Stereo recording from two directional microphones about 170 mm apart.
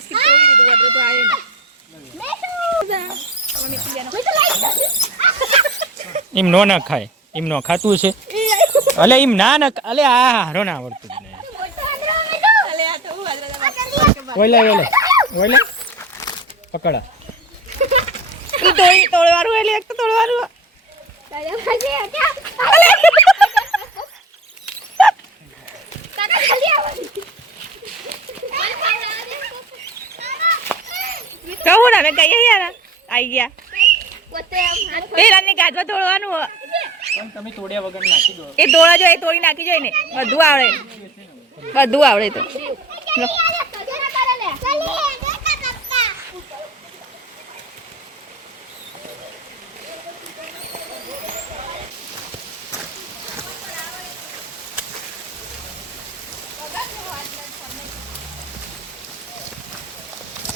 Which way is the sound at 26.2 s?
35° right (ahead or behind).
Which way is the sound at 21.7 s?
10° right (ahead or behind).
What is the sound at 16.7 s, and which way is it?
Speech, 80° left.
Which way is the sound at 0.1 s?
35° right (ahead or behind).